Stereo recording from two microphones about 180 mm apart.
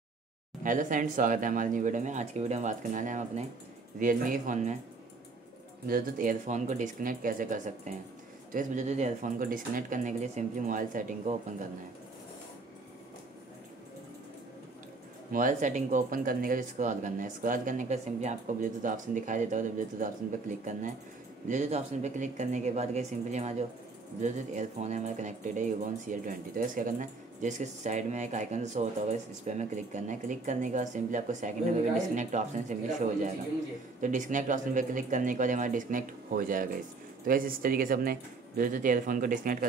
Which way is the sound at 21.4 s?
40° right (ahead or behind).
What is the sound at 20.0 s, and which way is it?
Speech, 50° right (ahead or behind).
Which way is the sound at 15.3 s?
45° right (ahead or behind).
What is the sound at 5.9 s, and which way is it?
Speech, 50° right (ahead or behind).